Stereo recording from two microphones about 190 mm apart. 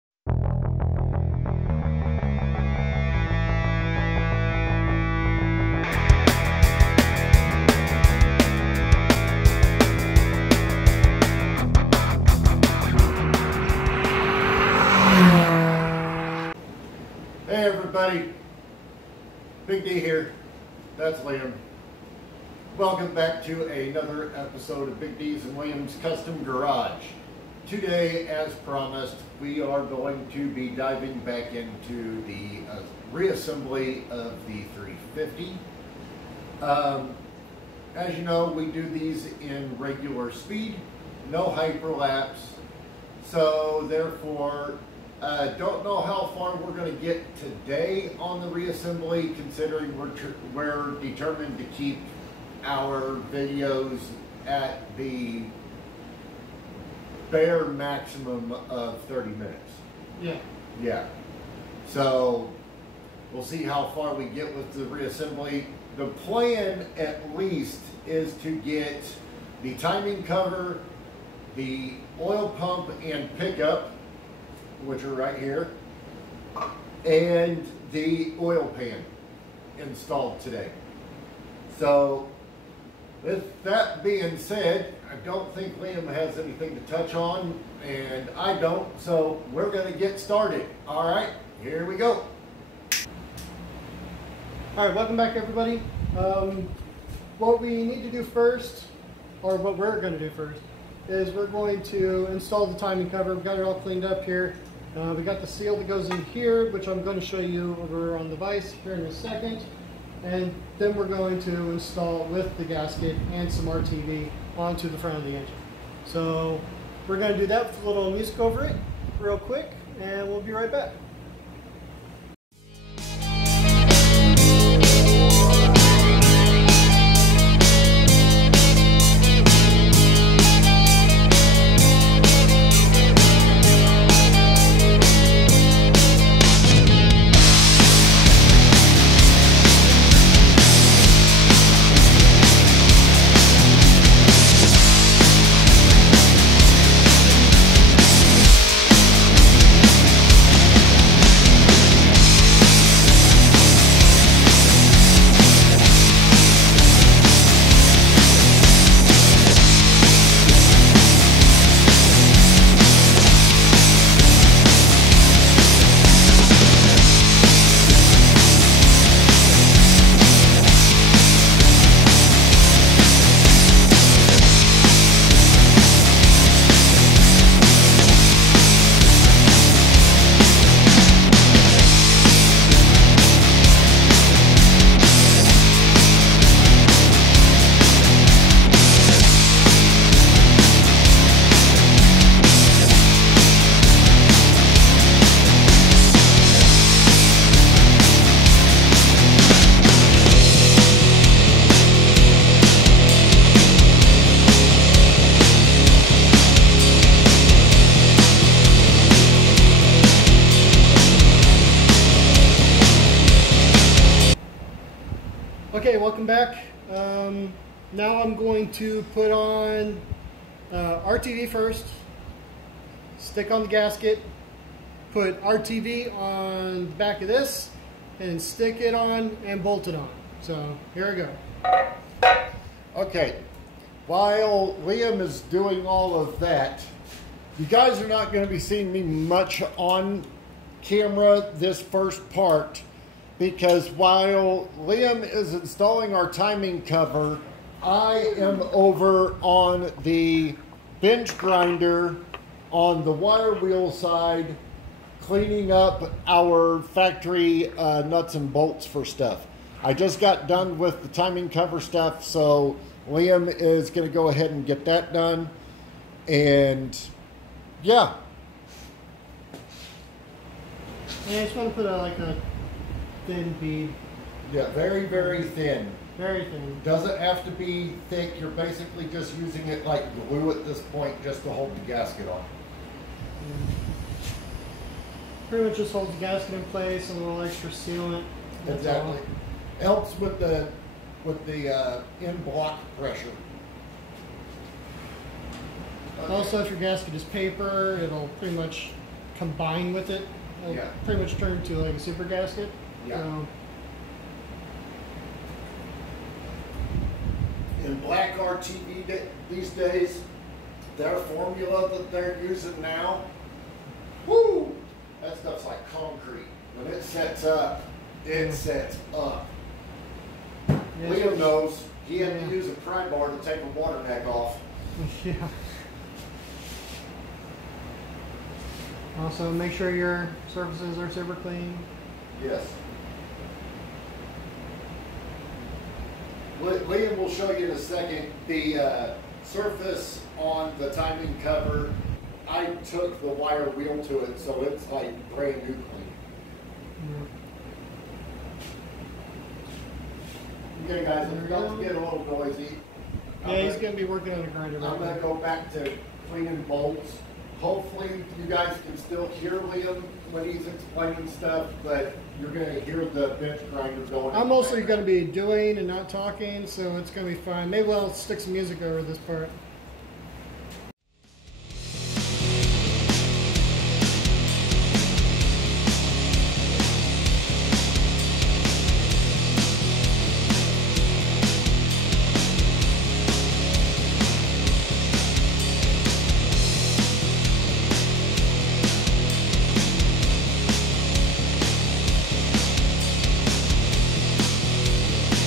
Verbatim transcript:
Hey everybody, Big D here, that's Liam. Welcome back to another episode of Big D's and Williams Custom Garage. Today, as promised, we are going to be diving back into the uh, reassembly of the three fifty. Um, as you know, we do these in regular speed, no hyperlapse, so therefore Uh, don't know how far we're going to get today on the reassembly, considering we're, we're determined to keep our videos at the bare maximum of thirty minutes. Yeah. Yeah. So we'll see how far we get with the reassembly. The plan, at least, is to get the timing cover, the oil pump and pickup, which are right here, and the oil pan installed today. So with that being said, I don't think Liam has anything to touch on, and I don't, so we're gonna get started. All right, here we go. All right, welcome back everybody. Um, what we need to do first, or what we're gonna do first, is we're going to install the timing cover. We've got it all cleaned up here. Uh, we got the seal that goes in here, which I'm going to show you over on the vise here in a second. And then we're going to install with the gasket and some R T V onto the front of the engine. So we're going to do that with a little music over it real quick, and we'll be right back. Okay, welcome back. Um, now I'm going to put on uh, R T V first, stick on the gasket, put R T V on the back of this, and stick it on and bolt it on. So here I go. Okay, while Liam is doing all of that, you guys are not going to be seeing me much on camera this first part, because while Liam is installing our timing cover, I am over on the bench grinder on the wire wheel side, cleaning up our factory uh, nuts and bolts for stuff. I just got done with the timing cover stuff, so Liam is going to go ahead and get that done. And yeah. Yeah, I just want to put a, like a thin bead. Yeah, very, very thin. Very thin. Doesn't have to be thick. You're basically just using it like glue at this point just to hold the gasket on. Mm. Pretty much just holds the gasket in place, a little extra sealant. That's exactly. All. Helps with the with the uh, in-block pressure. Okay. Also, if your gasket is paper, it'll pretty much combine with it. It'll yeah. pretty much turn to like a super gasket. Yeah. So, in black R T V these days, their formula that they're using now, whoo, that stuff's like concrete. When it sets up, it sets up. Yeah, Liam knows he had yeah. to use a pry bar to take a water neck off. Yeah. Also, make sure your surfaces are super clean. Yes. Liam will show you in a second the uh, surface on the timing cover. I took the wire wheel to it, so it's like brand new clean. Yeah. Okay, guys, it's about to get a little noisy. Yeah, I'm he's going to be working on the grinder. I'm going to go back to cleaning bolts. Hopefully, you guys can still hear Liam when he's explaining stuff, but you're going to hear the bench grinder going. I'm mostly going to be doing and not talking, so it's going to be fine. Maybe I'll stick some music over this part.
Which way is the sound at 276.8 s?
65° left (ahead or behind).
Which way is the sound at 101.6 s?
20° right (ahead or behind).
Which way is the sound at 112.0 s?
20° right (ahead or behind).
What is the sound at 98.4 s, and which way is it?
Speech, 20° right (ahead or behind).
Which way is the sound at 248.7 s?
45° left (ahead or behind).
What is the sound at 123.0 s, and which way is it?
Music, centre (ahead or behind).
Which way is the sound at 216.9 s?
50° right (ahead or behind).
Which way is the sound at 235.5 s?
30° left (ahead or behind).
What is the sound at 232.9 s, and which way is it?
A man's voice, 10° left (ahead or behind).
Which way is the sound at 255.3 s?
45° left (ahead or behind).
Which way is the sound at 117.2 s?
25° right (ahead or behind).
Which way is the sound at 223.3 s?
50° right (ahead or behind).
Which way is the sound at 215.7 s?
50° right (ahead or behind).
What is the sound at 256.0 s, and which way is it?
A man's voice, 35° left (ahead or behind).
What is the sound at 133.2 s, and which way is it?
Music, centre (ahead or behind).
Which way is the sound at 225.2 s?
55° right (ahead or behind).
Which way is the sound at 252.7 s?
45° left (ahead or behind).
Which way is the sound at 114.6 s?
25° right (ahead or behind).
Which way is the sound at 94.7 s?
25° right (ahead or behind).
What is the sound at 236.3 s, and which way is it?
Speech, 55° left (ahead or behind).